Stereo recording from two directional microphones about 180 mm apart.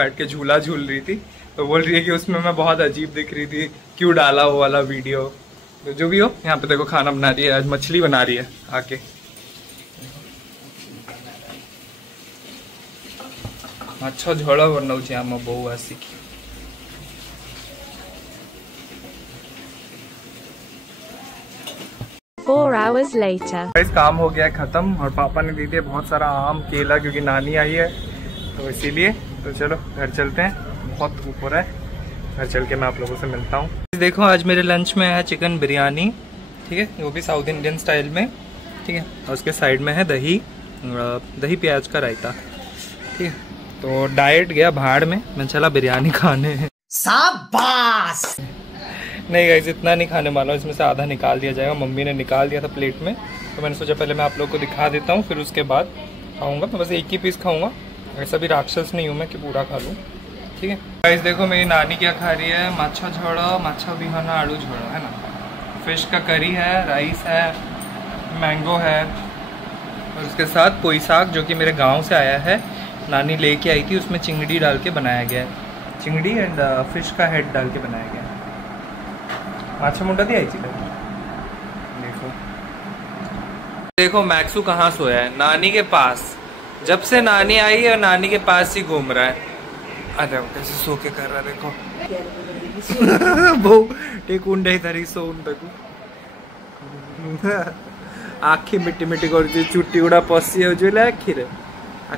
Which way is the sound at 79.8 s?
15° left (ahead or behind).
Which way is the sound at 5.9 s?
20° right (ahead or behind).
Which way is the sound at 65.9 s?
5° left (ahead or behind).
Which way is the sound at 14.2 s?
5° left (ahead or behind).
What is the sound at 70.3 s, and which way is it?
Speech, 10° left (ahead or behind).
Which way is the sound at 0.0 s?
5° right (ahead or behind).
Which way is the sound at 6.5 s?
5° right (ahead or behind).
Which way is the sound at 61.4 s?
Centre (ahead or behind).